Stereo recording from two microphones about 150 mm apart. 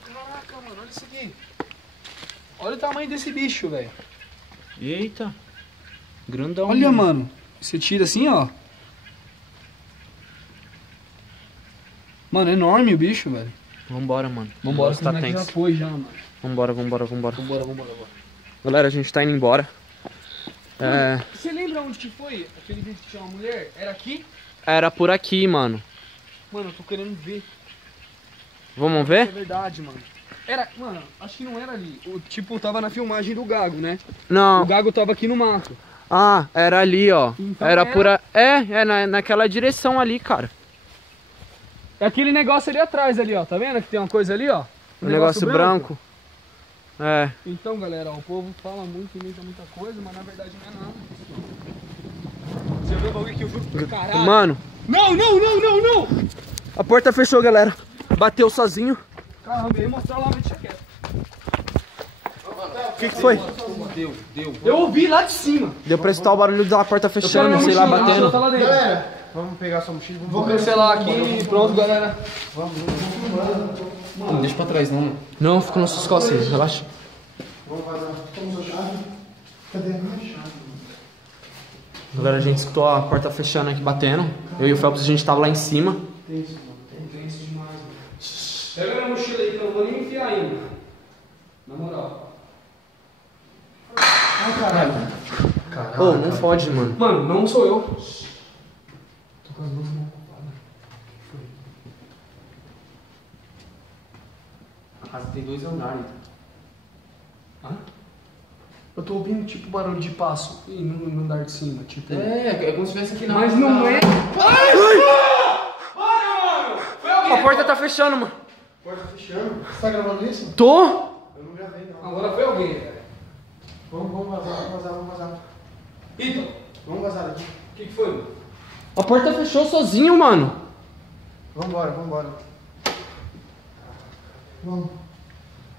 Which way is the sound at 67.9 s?
45° left (ahead or behind).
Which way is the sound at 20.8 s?
25° left (ahead or behind).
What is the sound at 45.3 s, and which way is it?
Speech, 20° left (ahead or behind).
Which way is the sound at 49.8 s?
10° right (ahead or behind).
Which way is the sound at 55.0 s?
50° right (ahead or behind).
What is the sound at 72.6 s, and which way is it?
Speech, 35° left (ahead or behind).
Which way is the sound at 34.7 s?
85° left.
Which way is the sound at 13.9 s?
5° left (ahead or behind).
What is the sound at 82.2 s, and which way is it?
Speech, 25° right (ahead or behind).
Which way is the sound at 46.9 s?
10° left (ahead or behind).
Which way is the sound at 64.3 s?
20° left (ahead or behind).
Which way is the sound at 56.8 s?
20° left (ahead or behind).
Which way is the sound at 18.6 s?
30° left (ahead or behind).